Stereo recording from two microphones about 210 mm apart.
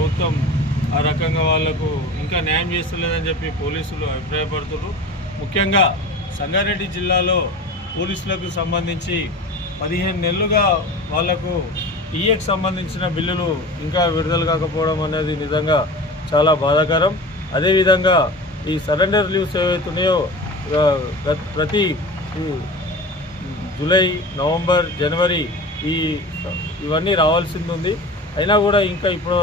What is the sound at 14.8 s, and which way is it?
Speech, 20° left (ahead or behind).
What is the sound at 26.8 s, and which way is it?
Speech, 25° left (ahead or behind).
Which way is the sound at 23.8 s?
20° left (ahead or behind).